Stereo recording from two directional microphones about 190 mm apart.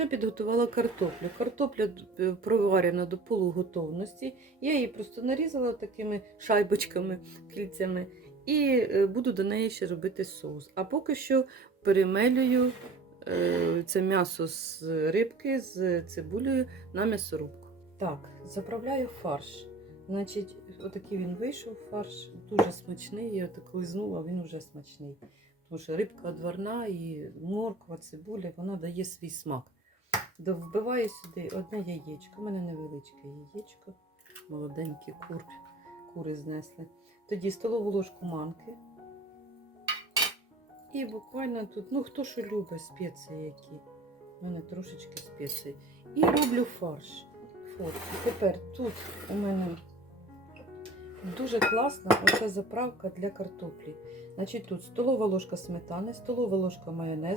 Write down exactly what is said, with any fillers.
Я підготувала картоплю. Картопля проварена до полуготовності. Я її просто нарізала такими шайбочками, кільцями. І буду до неї ще робити соус. А поки що перемелюю це м'ясо з рибки з цибулею на м'ясорубку. Так, заправляю фарш. Значить, отакий він вийшов фарш, дуже смачний. Я так лизнула, він вже смачний. Тому що рибка одварна і морква, цибуля, вона дає свій смак. Вбиваю сюди одне яєчко, у мене невеличке яєчко, молоденькі кур, кури знесли. Тоді столову ложку манки. І буквально тут, ну хто що любить, спеції які. У мене трошечки спецій. І роблю фарш. От. І тепер тут у мене дуже класна оця заправка для картоплі. Значить, тут столова ложка сметани, столова ложка майонезу.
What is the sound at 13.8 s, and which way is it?
Speech, 60° right (ahead or behind).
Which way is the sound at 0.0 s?
40° right (ahead or behind).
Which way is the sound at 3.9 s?
40° right (ahead or behind).